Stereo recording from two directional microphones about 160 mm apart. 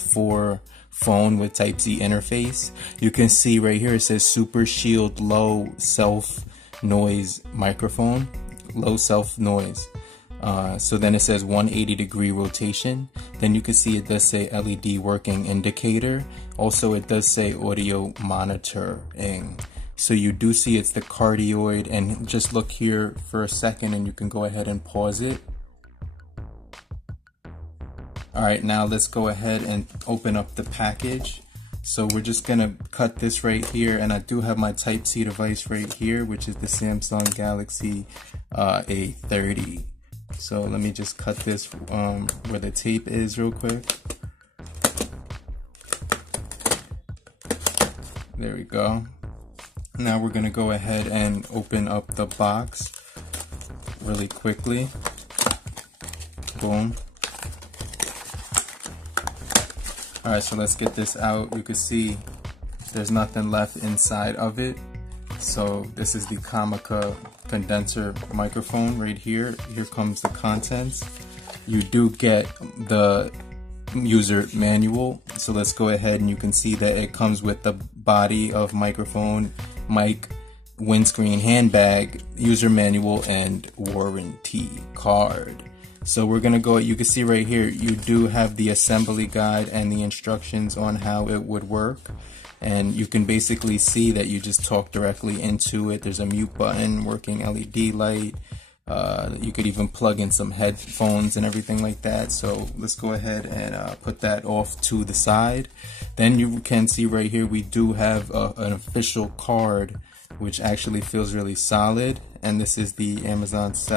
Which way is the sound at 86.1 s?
50° left (ahead or behind).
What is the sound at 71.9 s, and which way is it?
Speech, 35° left (ahead or behind).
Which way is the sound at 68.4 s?
35° left (ahead or behind).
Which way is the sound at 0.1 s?
50° left (ahead or behind).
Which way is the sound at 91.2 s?
50° left (ahead or behind).